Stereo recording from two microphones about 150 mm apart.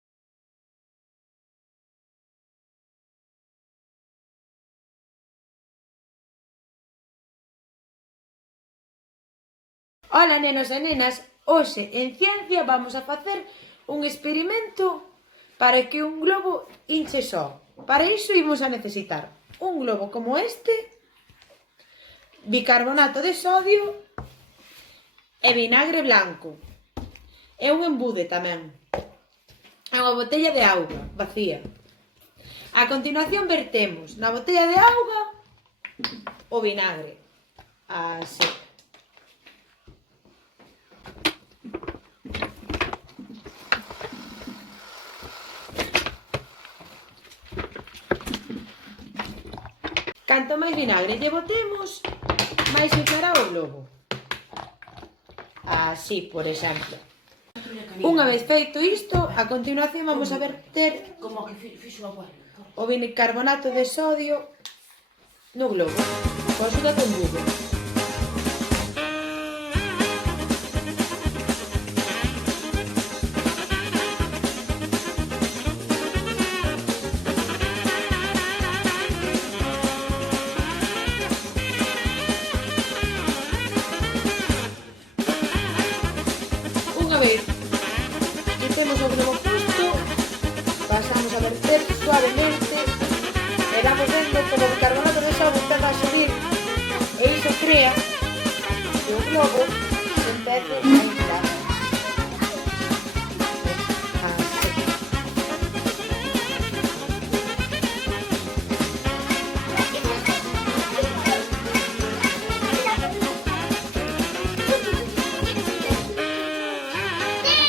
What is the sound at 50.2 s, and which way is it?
A woman's voice, 30° right (ahead or behind).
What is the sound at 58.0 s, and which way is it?
A woman's voice, 25° right (ahead or behind).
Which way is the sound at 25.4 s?
30° right (ahead or behind).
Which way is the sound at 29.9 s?
25° right (ahead or behind).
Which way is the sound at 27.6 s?
35° right (ahead or behind).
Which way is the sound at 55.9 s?
35° right (ahead or behind).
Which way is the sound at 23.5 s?
35° right (ahead or behind).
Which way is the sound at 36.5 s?
30° right (ahead or behind).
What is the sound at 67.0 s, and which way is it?
Music, centre (ahead or behind).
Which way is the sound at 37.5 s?
30° right (ahead or behind).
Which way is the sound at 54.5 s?
Centre (ahead or behind).